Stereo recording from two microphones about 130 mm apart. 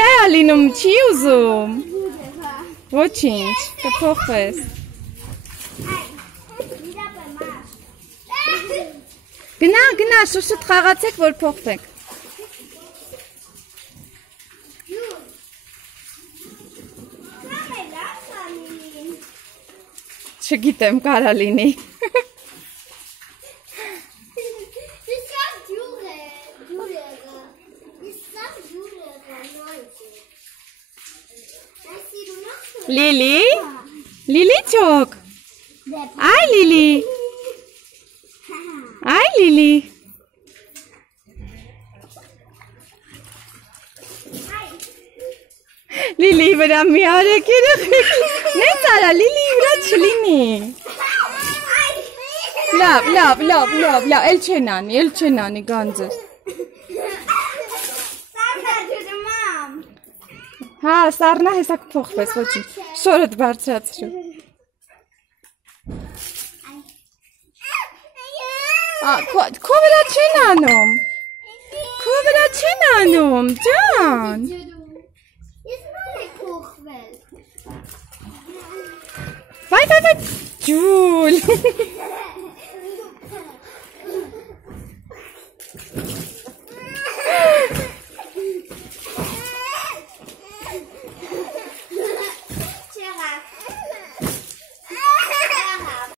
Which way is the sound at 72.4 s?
Centre (ahead or behind).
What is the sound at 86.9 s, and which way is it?
Baby cry, centre (ahead or behind).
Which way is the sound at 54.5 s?
10° left (ahead or behind).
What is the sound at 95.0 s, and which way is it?
Baby laughter, 15° left (ahead or behind).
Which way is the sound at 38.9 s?
5° left (ahead or behind).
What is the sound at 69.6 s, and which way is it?
A woman's voice, 5° left (ahead or behind).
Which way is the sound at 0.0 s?
5° right (ahead or behind).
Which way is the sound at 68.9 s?
20° left (ahead or behind).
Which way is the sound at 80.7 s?
10° right (ahead or behind).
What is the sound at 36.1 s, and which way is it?
Music, 5° left (ahead or behind).